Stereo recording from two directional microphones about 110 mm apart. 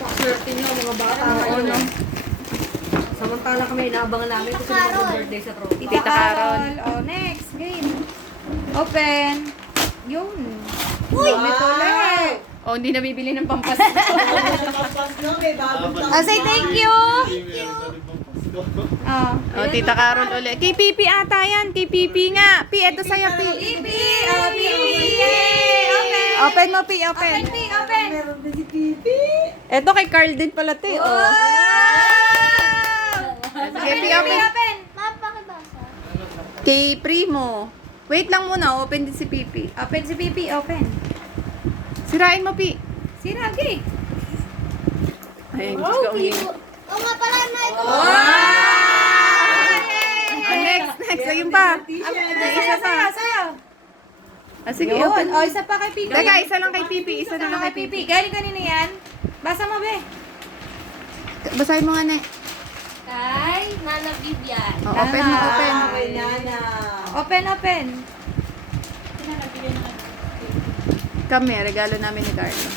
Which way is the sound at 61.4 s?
35° right (ahead or behind).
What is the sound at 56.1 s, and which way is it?
A woman's voice, 30° right (ahead or behind).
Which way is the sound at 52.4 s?
20° right (ahead or behind).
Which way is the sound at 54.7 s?
15° right (ahead or behind).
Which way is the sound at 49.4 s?
Centre (ahead or behind).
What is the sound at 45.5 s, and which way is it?
A woman's voice, 15° right (ahead or behind).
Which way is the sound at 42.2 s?
15° right (ahead or behind).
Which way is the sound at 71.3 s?
25° right (ahead or behind).